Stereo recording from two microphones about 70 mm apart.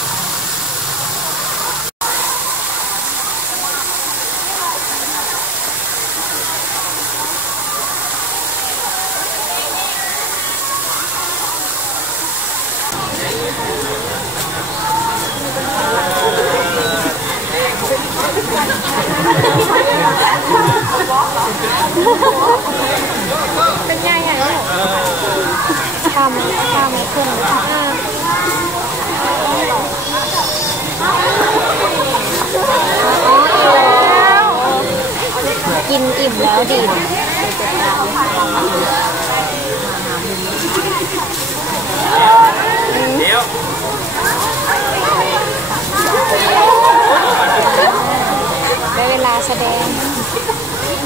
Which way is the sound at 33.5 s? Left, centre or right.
Right.